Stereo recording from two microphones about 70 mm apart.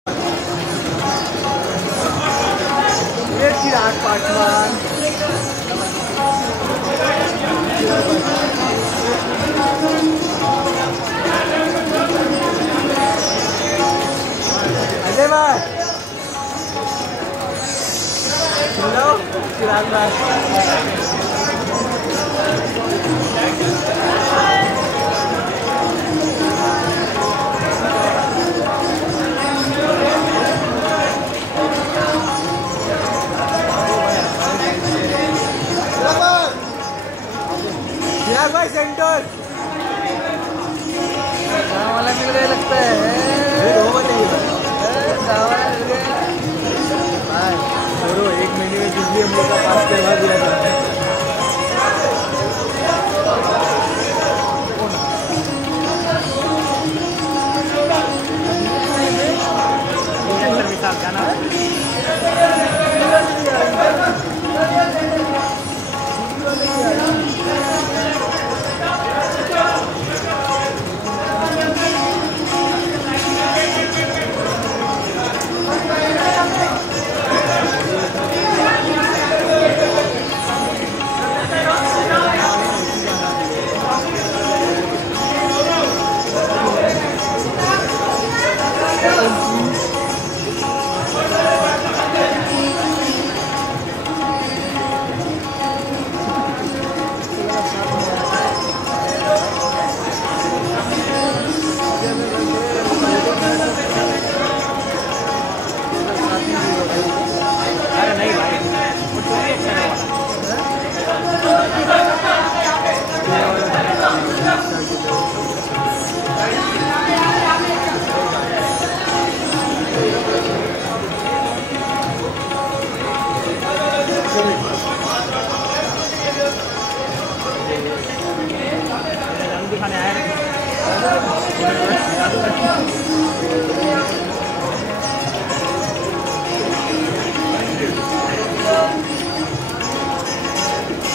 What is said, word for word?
Chirak Partman. Ada Mas? Hello, Chirak Mas. भाई centre वाला मिल गया लगता है चलो एक महीने में बिजली हम लोग का पास करवा दिया जाता है। जाना है दिखाने आया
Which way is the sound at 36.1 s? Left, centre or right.
Left.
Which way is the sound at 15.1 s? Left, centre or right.
Left.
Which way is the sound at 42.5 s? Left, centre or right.
Left.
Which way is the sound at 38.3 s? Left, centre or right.
Left.